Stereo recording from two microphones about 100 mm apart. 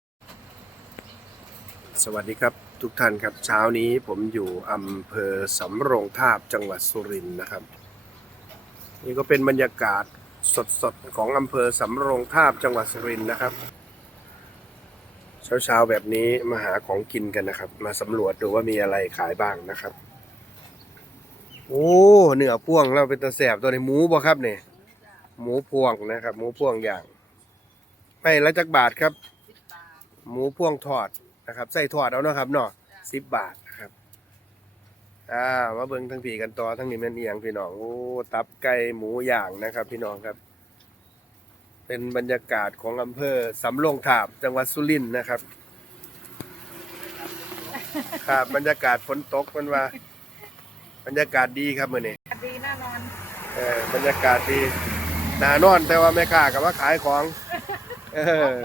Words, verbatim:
สวัสดีครับทุกท่านครับเช้านี้ผมอยู่อำเภอสำโรงทาบจังหวัดสุรินทร์นะครับนี่ก็เป็นบรรยากาศสดๆของอำเภอสำโรงทาบจังหวัดสุรินทร์นะครับเช้าๆแบบนี้มาหาของกินกันนะครับมาสำรวจดูว่ามีอะไรขายบ้างนะครับโอ้เนื้อพ่วงเราเป็นตะแสบตัวในหมูบ่ครับเนี่ยหมูพ่วงนะครับหมูพ่วงอย่างไปละจักบาทครับหมูพ่วงทอดนะครับใส่ทอดเอาเนาะครับเนาะสิบบาทนะครับอ่ามาเบิ่งทั้งผีกันต่อทั้งนี้แม่นเอียงพี่น้องโอ้ตับไก่หมูย่างนะครับพี่น้องครับเป็นบรรยากาศของอำเภอสำโรงทาบจังหวัดสุรินทร์นะครับครับบรรยากาศฝนตกมันว่าบรรยากาศดีครับมื้อนี้ดีน่านอนเออบรรยากาศดีน่านอนแต่ว่าแม่ค้าก็มาขายของเออ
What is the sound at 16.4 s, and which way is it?
Speech, 5° left (ahead or behind).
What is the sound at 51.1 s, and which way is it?
Speech, centre (ahead or behind).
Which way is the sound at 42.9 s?
30° left (ahead or behind).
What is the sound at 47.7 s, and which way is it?
Speech, 5° right (ahead or behind).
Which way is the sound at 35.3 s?
10° left (ahead or behind).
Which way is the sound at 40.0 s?
30° left (ahead or behind).